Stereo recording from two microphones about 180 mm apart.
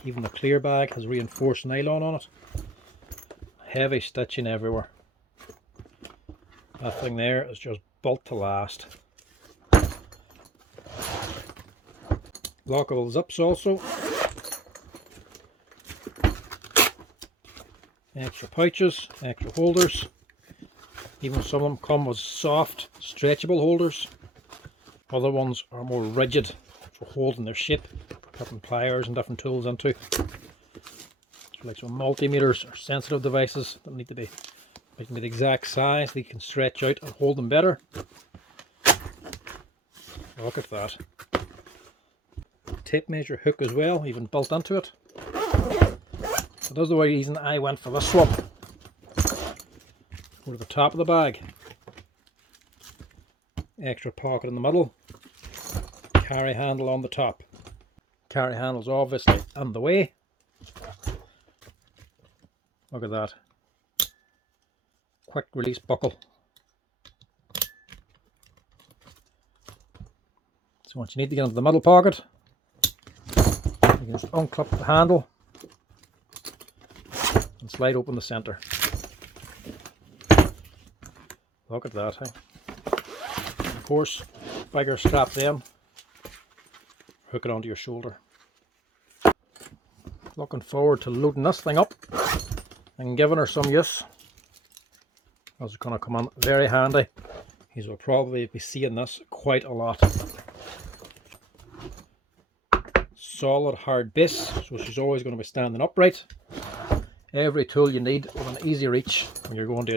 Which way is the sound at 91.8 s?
15° right (ahead or behind).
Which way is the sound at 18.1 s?
40° left (ahead or behind).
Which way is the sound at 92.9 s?
30° left (ahead or behind).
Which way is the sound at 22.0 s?
30° left (ahead or behind).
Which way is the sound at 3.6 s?
35° left (ahead or behind).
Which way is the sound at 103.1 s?
40° left (ahead or behind).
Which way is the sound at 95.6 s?
20° left (ahead or behind).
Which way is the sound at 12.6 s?
40° left (ahead or behind).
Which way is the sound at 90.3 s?
25° left (ahead or behind).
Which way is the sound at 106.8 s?
20° left (ahead or behind).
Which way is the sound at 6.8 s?
40° left (ahead or behind).